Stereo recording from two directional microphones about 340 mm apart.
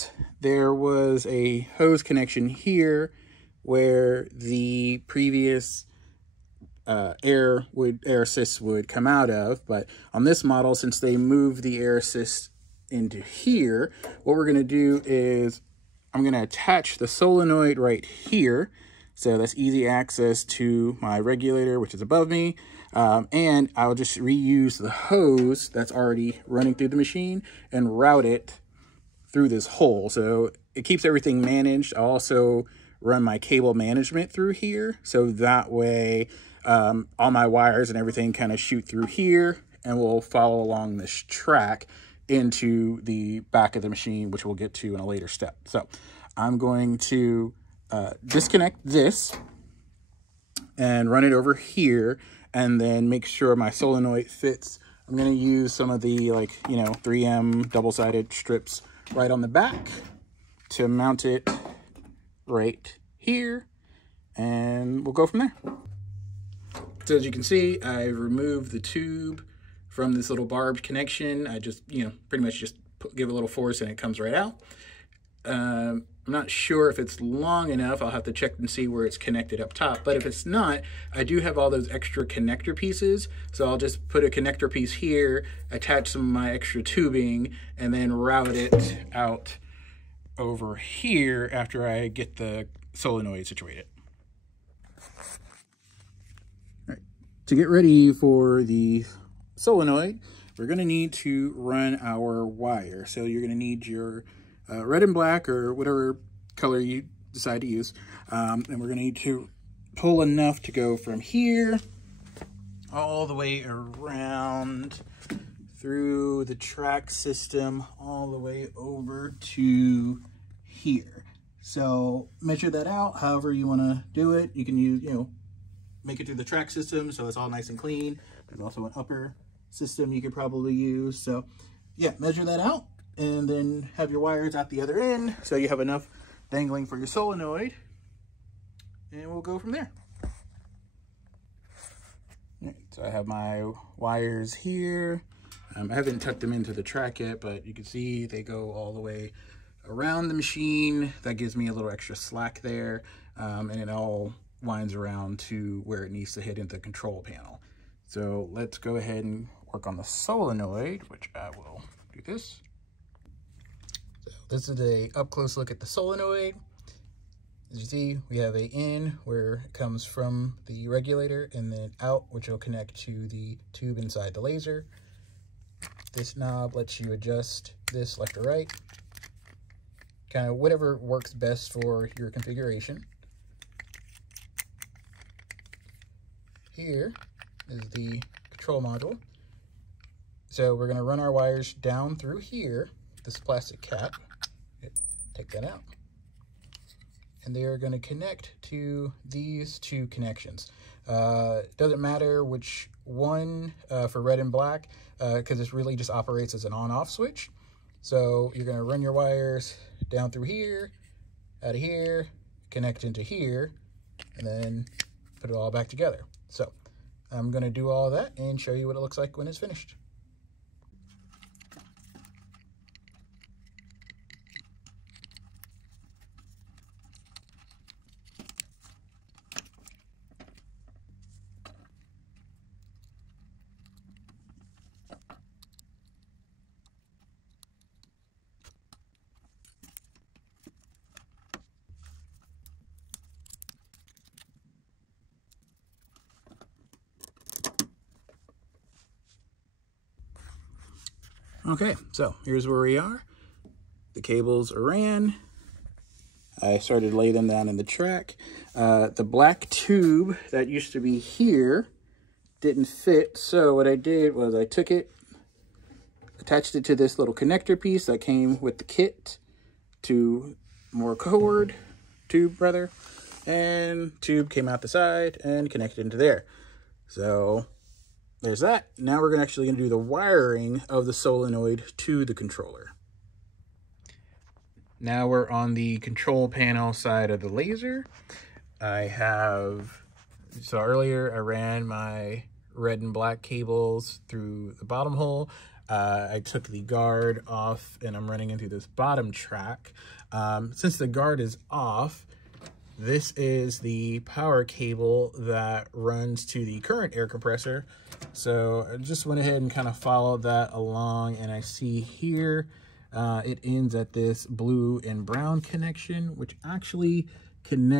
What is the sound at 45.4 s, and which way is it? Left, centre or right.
Speech, centre.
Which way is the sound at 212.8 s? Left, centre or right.
Centre.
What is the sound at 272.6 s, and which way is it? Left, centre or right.
Speech, centre.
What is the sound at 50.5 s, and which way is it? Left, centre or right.
Speech, centre.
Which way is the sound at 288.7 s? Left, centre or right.
Centre.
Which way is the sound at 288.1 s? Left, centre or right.
Left.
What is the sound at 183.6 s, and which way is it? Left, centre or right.
Scissors, centre.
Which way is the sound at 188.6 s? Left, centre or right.
Centre.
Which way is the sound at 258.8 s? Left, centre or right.
Centre.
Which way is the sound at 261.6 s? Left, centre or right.
Centre.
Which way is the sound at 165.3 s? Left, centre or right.
Centre.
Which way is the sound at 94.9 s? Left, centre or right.
Right.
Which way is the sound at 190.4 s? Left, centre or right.
Centre.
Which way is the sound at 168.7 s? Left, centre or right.
Centre.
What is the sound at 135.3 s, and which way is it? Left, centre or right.
Speech, centre.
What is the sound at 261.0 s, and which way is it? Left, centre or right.
Speech, right.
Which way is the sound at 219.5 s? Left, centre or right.
Centre.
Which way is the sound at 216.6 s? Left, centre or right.
Centre.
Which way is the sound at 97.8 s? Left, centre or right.
Centre.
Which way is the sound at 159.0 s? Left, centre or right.
Centre.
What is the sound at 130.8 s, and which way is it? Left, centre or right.
Speech, centre.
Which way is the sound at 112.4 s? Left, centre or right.
Centre.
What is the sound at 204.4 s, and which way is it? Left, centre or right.
Speech, centre.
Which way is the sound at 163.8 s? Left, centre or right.
Centre.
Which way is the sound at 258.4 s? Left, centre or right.
Centre.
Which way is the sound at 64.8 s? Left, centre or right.
Centre.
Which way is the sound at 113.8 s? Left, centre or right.
Centre.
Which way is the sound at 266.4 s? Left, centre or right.
Centre.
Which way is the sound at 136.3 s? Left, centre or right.
Centre.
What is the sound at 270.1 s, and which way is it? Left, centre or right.
Speech, centre.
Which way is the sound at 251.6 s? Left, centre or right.
Centre.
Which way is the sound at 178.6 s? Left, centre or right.
Centre.